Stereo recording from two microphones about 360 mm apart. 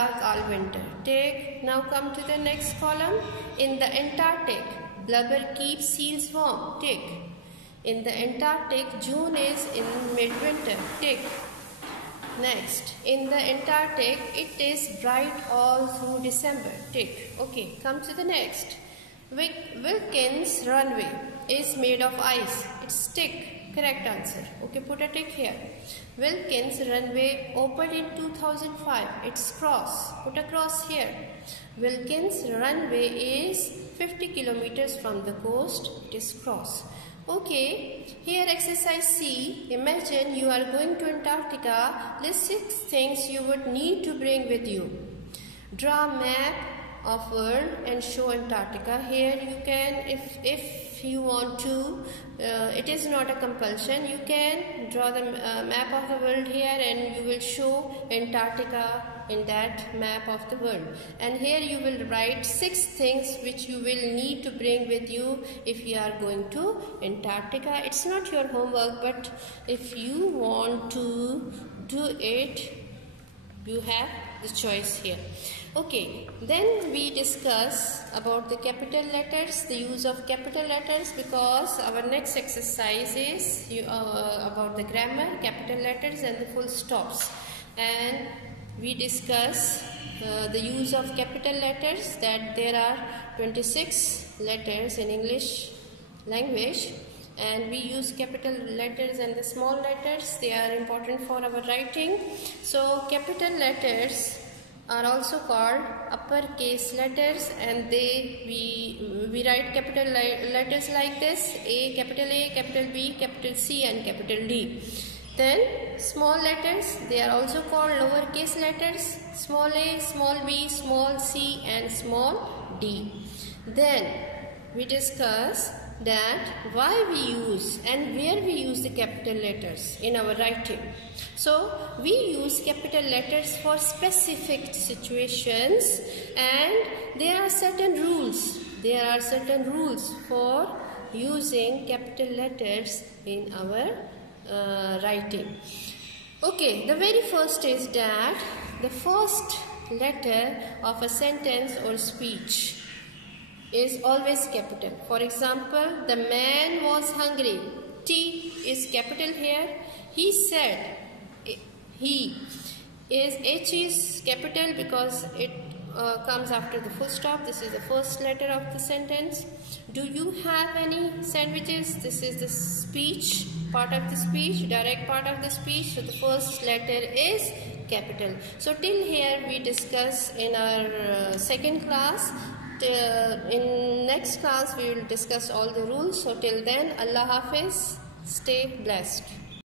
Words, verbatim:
all winter. Take. Now come to the next column. In the Antarctic, blubber keeps seals warm. Tick. In the Antarctic, June is in midwinter. Tick. Next, in the Antarctic, it is bright all through December. Tick. Okay, come to the next. Wilkins runway is made of ice. It's tick. Correct answer. Okay, put a tick here. Wilkins runway opened in two thousand five. It's cross. Put a cross here. Wilkins runway is fifty kilometers from the coast. It is cross. Okay, here exercise C. Imagine you are going to Antarctica. List six things you would need to bring with you. Draw a map of world and show Antarctica. Here you can, if if you want to, uh, it is not a compulsion. You can draw the uh, map of the world here and you will show Antarctica in that map of the world. And here you will write six things which you will need to bring with you if you are going to Antarctica. It's not your homework, but if you want to do it, you have the choice here. Okay, then we discuss about the capital letters, the use of capital letters, because our next exercise is you, uh, about the grammar, capital letters and the full stops. And we discuss uh, the use of capital letters, that there are twenty-six letters in English language. And we use capital letters and the small letters. They are important for our writing. So capital letters are also called uppercase letters, and they we we write capital letters like this: A, capital A, capital B, capital C, and capital D. Then small letters, they are also called lowercase letters: small a, small b, small c, and small d. Then we discuss that why we use and where we use the capital letters in our writing. So we use capital letters for specific situations, and there are certain rules. There are certain rules for using capital letters in our uh, writing. Okay, the very first is that the first letter of a sentence or speech is always capital. For example, the man was hungry. T is capital here. He said. He is H is capital because it uh, comes after the full stop. This is the first letter of the sentence. Do you have any sandwiches? This is the speech, part of the speech, direct part of the speech. So the first letter is capital. So till here we discuss in our uh, second class. Uh, in next class we will discuss all the rules. So till then, Allah Hafiz, stay blessed.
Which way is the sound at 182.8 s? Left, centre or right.
Right.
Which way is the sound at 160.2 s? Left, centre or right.
Right.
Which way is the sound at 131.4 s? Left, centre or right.
Right.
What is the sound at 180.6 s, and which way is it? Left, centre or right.
A woman's voice, right.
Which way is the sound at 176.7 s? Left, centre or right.
Right.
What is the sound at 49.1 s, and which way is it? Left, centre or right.
A woman's voice, right.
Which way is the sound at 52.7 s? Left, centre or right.
Right.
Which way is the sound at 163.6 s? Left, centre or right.
Right.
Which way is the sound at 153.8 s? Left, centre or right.
Right.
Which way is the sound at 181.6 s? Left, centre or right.
Centre.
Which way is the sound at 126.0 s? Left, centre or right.
Right.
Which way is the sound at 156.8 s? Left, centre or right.
Right.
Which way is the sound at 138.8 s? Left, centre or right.
Right.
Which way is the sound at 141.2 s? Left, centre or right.
Right.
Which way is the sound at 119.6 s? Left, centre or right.
Right.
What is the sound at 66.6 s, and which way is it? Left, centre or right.
A woman's voice, right.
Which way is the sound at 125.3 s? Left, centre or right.
Right.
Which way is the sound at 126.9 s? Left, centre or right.
Right.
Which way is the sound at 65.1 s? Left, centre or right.
Right.